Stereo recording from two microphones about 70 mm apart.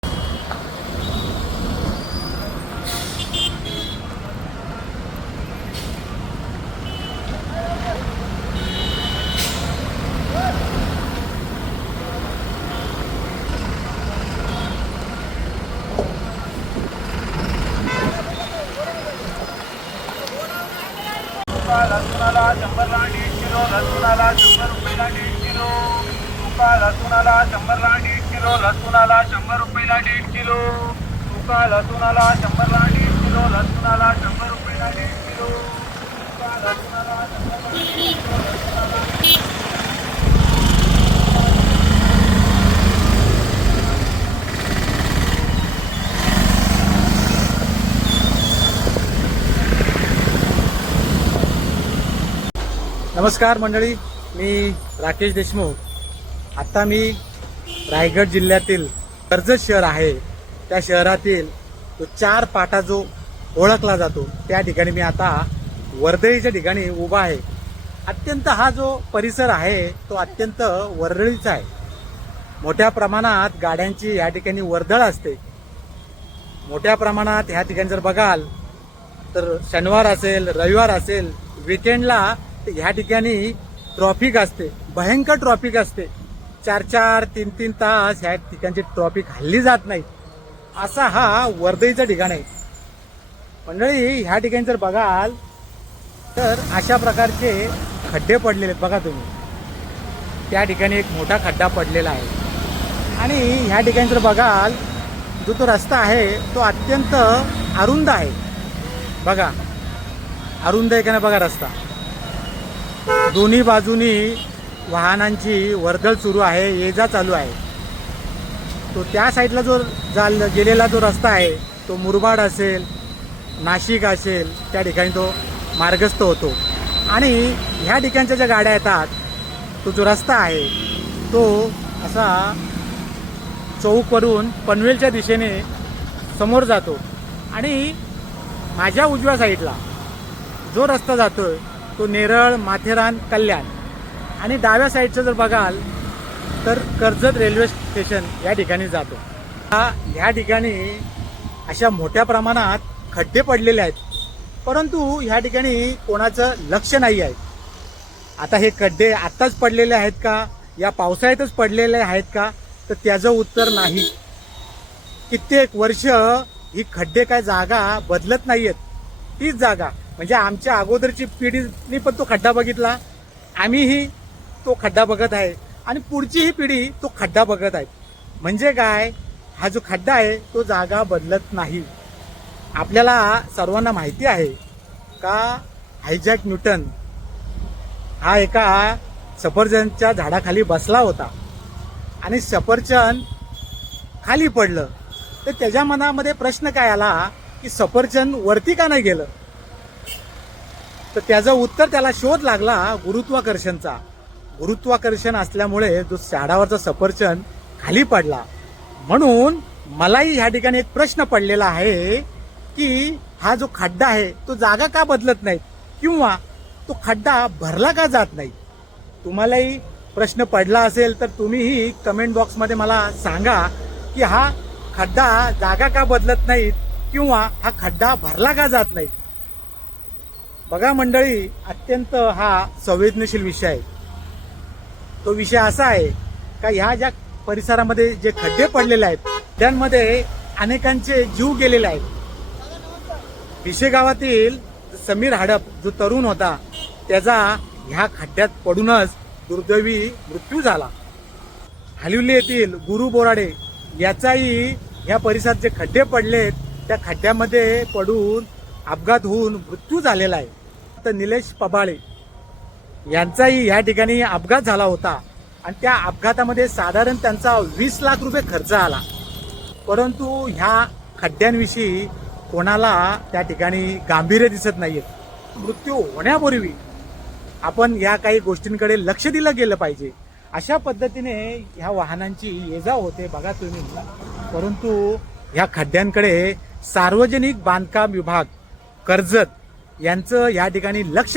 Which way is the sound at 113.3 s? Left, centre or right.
Right.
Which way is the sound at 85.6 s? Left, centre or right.
Right.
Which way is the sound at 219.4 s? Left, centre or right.
Right.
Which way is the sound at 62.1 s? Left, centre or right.
Right.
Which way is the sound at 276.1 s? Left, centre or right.
Right.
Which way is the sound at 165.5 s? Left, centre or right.
Right.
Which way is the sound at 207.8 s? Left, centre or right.
Right.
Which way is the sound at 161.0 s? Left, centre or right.
Right.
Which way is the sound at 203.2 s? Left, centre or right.
Right.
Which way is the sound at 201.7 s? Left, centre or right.
Right.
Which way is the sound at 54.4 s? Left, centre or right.
Right.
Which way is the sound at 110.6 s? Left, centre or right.
Right.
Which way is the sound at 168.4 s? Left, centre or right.
Right.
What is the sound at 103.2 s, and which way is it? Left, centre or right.
Speech, right.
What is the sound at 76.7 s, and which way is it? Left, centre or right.
Speech, right.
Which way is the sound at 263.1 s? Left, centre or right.
Right.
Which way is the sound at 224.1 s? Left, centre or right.
Right.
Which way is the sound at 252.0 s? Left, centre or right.
Right.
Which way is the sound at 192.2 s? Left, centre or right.
Right.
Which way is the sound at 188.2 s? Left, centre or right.
Right.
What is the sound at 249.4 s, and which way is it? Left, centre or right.
Speech, right.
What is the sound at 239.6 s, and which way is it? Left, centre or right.
Speech, right.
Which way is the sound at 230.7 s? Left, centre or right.
Right.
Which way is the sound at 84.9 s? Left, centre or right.
Right.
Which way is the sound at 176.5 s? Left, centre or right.
Right.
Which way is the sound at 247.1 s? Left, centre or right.
Right.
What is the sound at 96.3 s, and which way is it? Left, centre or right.
Speech, right.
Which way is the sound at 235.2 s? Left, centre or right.
Right.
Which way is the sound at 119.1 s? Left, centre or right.
Right.